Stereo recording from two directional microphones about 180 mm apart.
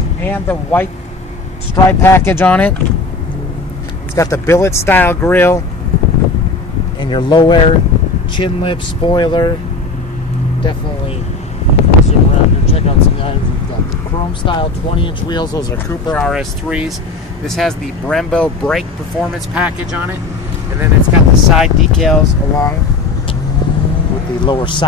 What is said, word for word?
and the white stripe package on it. It's got the billet style grille and your lower chin lip spoiler. Definitely zoom around and check out some of the items. We've got the chrome style twenty inch wheels. Those are Cooper R S threes. This has the Brembo brake performance package on it, and then it's got the side decals along with the lower side.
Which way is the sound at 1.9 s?
15° left (ahead or behind).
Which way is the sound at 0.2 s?
10° left (ahead or behind).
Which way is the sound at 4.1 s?
15° left (ahead or behind).